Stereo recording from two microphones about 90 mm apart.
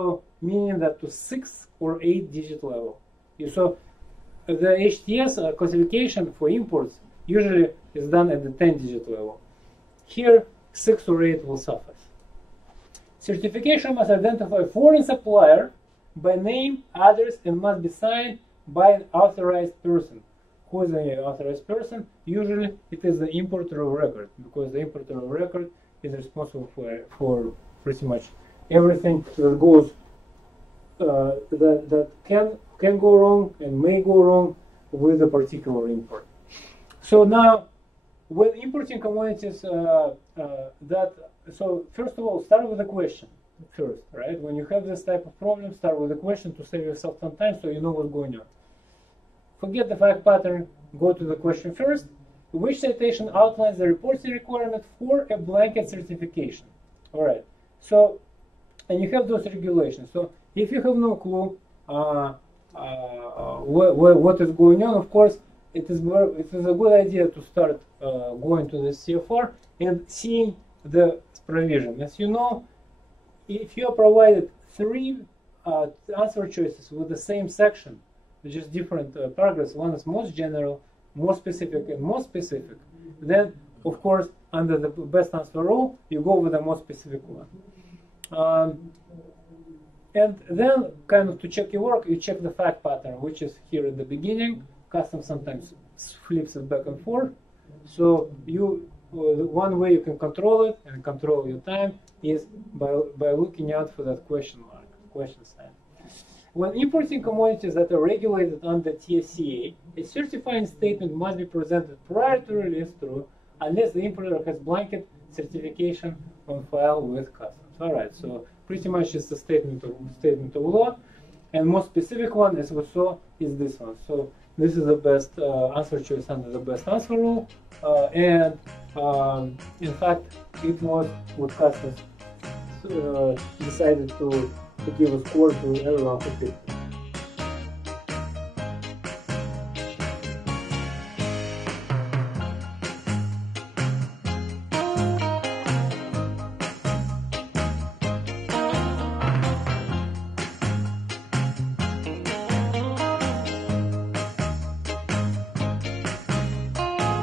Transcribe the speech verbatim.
meaning that to six or eight digit level. So the H T S uh, classification for imports usually is done at the ten digit level. Here, six or eight will suffice. Certification must identify foreign supplier by name, address, and must be signed by an authorized person. Who is an authorized person? Usually it is the importer of record, because the importer of record is responsible for, for pretty much everything that goes uh, that, that can can go wrong and may go wrong with a particular import. So now, when importing commodities, uh, uh, that so first of all, start with a question first, right? When you have this type of problem, start with a question to save yourself some time, so you know what's going on. Forget the fact pattern. Go to the question first. Which citation outlines the reporting requirement for a blanket certification? All right. So, and you have those regulations. So, if you have no clue uh, uh, wh wh what is going on, of course, it is very, it is a good idea to start uh, going to the C F R and seeing the provision. As you know, if you are provided three uh, answer choices with the same section, which is different uh, paragraphs, one is most general, more specific, and more specific, then, of course, under the best answer rule, you go with the most specific one. Um, and then, kind of to check your work, you check the fact pattern, which is here at the beginning. Custom sometimes flips it back and forth. So you, uh, one way you can control it and control your time is by, by looking out for that question mark, question sign. When importing commodities that are regulated under T S C A, a certifying statement must be presented prior to release through, unless the importer has blanket certification on file with customs. All right, so pretty much it's a statement of statement of law, and most specific one, as we saw, is this one. So this is the best uh, answer choice under the best answer rule, uh, and um, in fact, it was what customs uh, decided to. to give a score to everyone who picked it.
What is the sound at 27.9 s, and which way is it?
Speech, 30° right (ahead or behind).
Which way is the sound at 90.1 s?
20° right (ahead or behind).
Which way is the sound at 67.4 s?
15° right (ahead or behind).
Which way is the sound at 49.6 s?
20° right (ahead or behind).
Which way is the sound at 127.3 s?
Centre (ahead or behind).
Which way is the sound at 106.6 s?
15° right (ahead or behind).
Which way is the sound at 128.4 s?
5° right (ahead or behind).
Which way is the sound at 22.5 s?
20° right (ahead or behind).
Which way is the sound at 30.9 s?
45° right (ahead or behind).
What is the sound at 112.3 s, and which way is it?
Speech, 15° right (ahead or behind).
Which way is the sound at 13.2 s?
15° right (ahead or behind).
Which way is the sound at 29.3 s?
25° right (ahead or behind).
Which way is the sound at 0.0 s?
10° right (ahead or behind).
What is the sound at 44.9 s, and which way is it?
Speech, 20° right (ahead or behind).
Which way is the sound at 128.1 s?
25° right (ahead or behind).